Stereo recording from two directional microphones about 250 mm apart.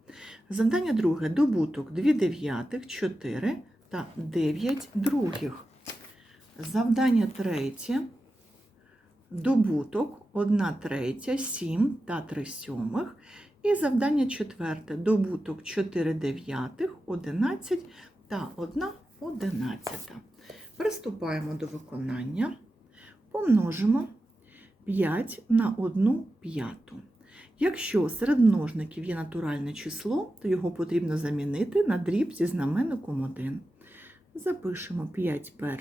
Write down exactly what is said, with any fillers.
Завдання друге. Добуток дві дев'ятих, чотири та дев'ять других. Завдання третє. Добуток одна третя, сім та три сьомих. І завдання четверте. Добуток чотири дев'ятих, одинадцять та одна одинадцята. Приступаємо до виконання. Помножимо п'ять на одну п'яту. Якщо серед множників є натуральне число, то його потрібно замінити на дріб зі знаменником один. Запишемо п'ять перших.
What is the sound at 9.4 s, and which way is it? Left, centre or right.
Speech, centre.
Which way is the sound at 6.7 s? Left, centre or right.
Centre.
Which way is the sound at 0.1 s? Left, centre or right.
Centre.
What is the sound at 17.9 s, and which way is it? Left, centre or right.
A woman's voice, centre.